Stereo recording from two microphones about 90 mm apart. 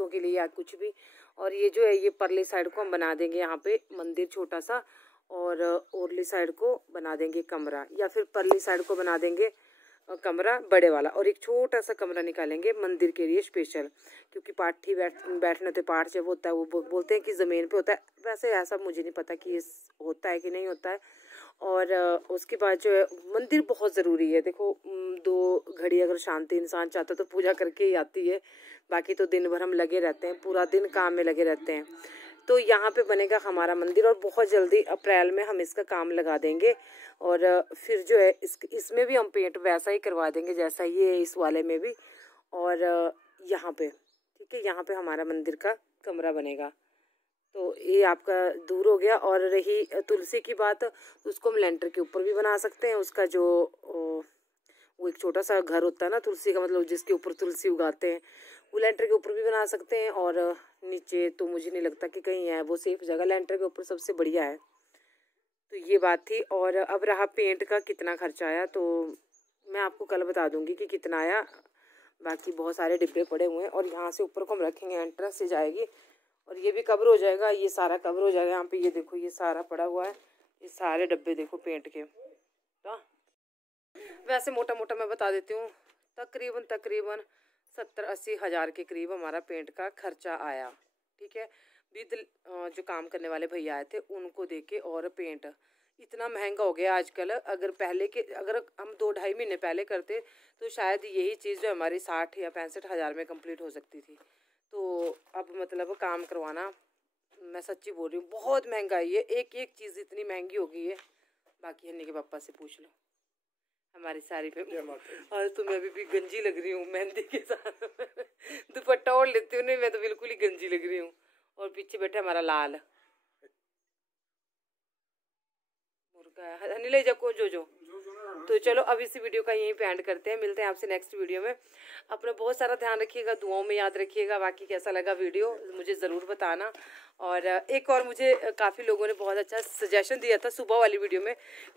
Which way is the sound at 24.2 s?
20° left (ahead or behind).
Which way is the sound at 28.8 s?
35° left (ahead or behind).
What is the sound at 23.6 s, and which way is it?
Speech, 45° left (ahead or behind).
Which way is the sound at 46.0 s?
85° left.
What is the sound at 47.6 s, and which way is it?
Speech, 45° left (ahead or behind).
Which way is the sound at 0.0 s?
20° left (ahead or behind).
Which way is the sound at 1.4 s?
15° left (ahead or behind).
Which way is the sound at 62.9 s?
55° left (ahead or behind).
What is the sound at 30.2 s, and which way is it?
Speech, 40° left (ahead or behind).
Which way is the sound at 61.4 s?
15° left (ahead or behind).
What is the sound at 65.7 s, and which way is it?
Speech, 20° left (ahead or behind).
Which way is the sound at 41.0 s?
40° left (ahead or behind).